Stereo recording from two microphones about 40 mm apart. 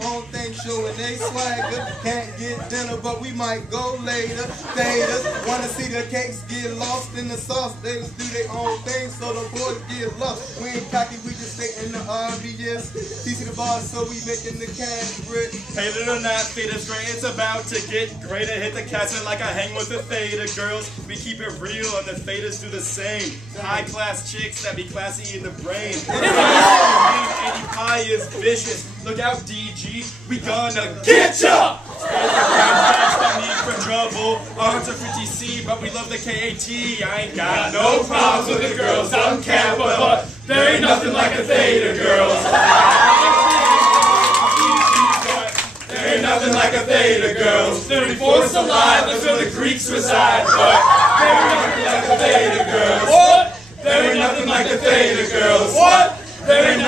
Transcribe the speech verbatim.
Whole thing showing they swagger. Can't get dinner, but we might go later. Daters wanna see the cakes get lost in the sauce. Daters do their own thing, so the boys get lost. We ain't cocky, we just stay in the obvious. T C the boss, so we making the cash rich. Hate it or not, Theta's great. It's about to get greater. Hit the casting like I hang with the Theta girls. We keep it real, and the Thetas do the same. High class chicks that be classy in the brain. Eddie Pie is vicious. Look out, D G, we gonna get ya! No need for trouble. On to fifty C, but we love the K A T. I ain't got no problems with the girls on Kappa, but there ain't nothing like a Theta girls. There ain't nothing like a Theta girls. thirty-fourth's alive, that's where the Greeks reside, but there ain't nothing like a Theta girls. What? There ain't nothing like a Theta girls. What? There ain't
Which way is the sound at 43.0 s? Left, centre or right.
Right.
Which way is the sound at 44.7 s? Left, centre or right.
Centre.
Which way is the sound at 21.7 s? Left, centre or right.
Centre.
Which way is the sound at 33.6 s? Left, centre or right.
Centre.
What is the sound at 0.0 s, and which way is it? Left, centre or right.
A man's voice, centre.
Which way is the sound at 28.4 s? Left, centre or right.
Centre.